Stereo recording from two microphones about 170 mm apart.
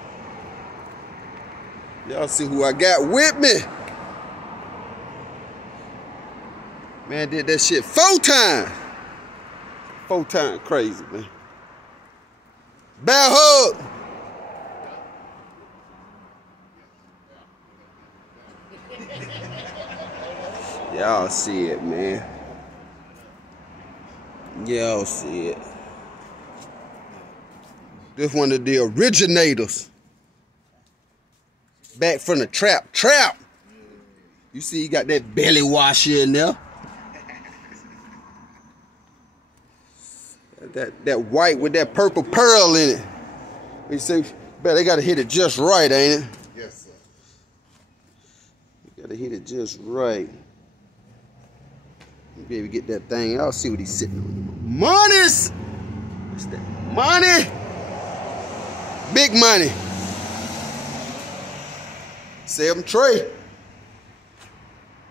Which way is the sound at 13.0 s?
Centre (ahead or behind).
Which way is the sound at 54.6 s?
10° right (ahead or behind).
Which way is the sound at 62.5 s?
Centre (ahead or behind).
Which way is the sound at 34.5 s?
5° left (ahead or behind).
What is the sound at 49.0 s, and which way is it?
Speech, centre (ahead or behind).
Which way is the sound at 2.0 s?
Centre (ahead or behind).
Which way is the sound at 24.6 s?
Centre (ahead or behind).